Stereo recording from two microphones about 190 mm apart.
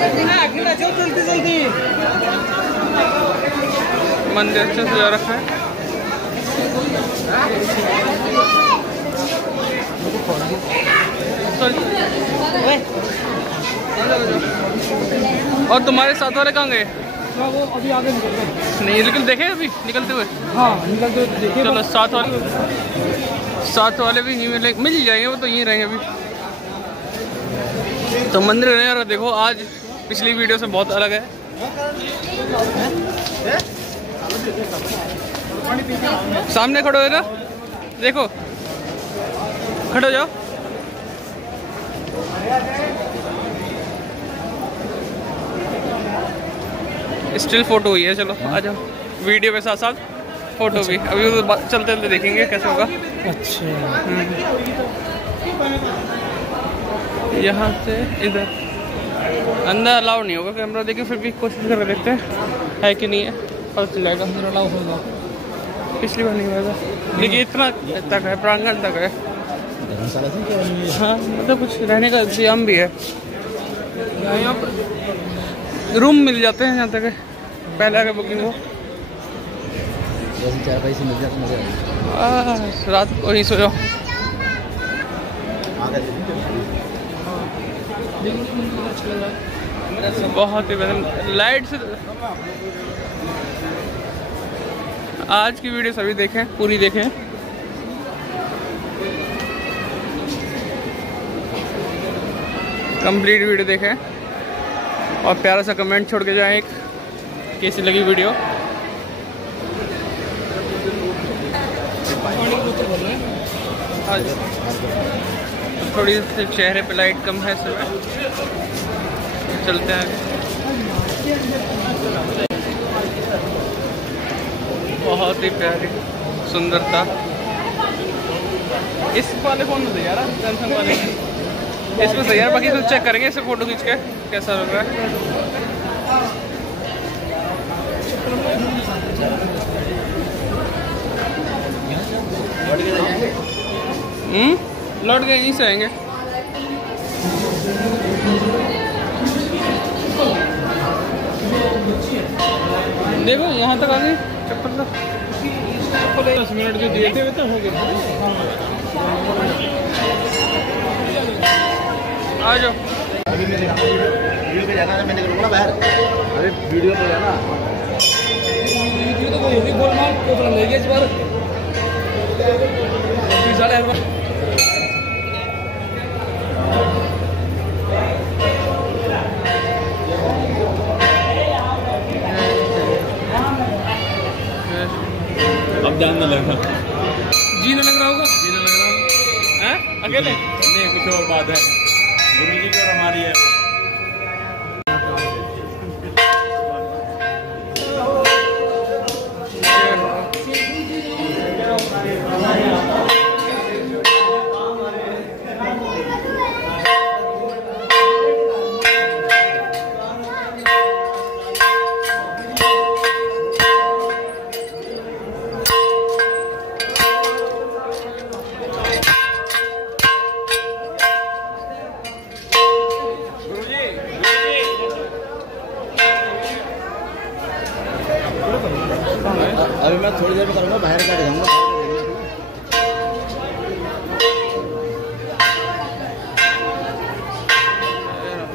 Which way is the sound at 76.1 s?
5° left (ahead or behind).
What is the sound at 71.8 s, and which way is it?
Speech, 25° left (ahead or behind).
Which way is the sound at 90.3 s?
Centre (ahead or behind).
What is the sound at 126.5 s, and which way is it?
Speech, centre (ahead or behind).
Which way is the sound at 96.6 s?
30° left (ahead or behind).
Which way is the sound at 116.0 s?
5° left (ahead or behind).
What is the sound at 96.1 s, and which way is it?
Speech, 15° left (ahead or behind).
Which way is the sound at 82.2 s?
10° right (ahead or behind).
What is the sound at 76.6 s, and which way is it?
A man's voice, 20° left (ahead or behind).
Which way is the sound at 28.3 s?
15° left (ahead or behind).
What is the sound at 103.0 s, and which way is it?
Speech, 10° left (ahead or behind).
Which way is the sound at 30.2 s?
15° left (ahead or behind).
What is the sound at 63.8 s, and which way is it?
Speech, 20° left (ahead or behind).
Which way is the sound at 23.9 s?
15° left (ahead or behind).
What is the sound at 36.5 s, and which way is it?
Speech, centre (ahead or behind).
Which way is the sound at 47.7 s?
5° right (ahead or behind).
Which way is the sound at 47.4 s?
Centre (ahead or behind).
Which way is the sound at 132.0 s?
5° right (ahead or behind).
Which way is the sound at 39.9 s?
Centre (ahead or behind).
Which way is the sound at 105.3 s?
15° left (ahead or behind).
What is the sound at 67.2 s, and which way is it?
Speech, 10° left (ahead or behind).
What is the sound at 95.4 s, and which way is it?
Speech, centre (ahead or behind).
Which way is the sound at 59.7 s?
Centre (ahead or behind).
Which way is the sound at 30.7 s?
5° right (ahead or behind).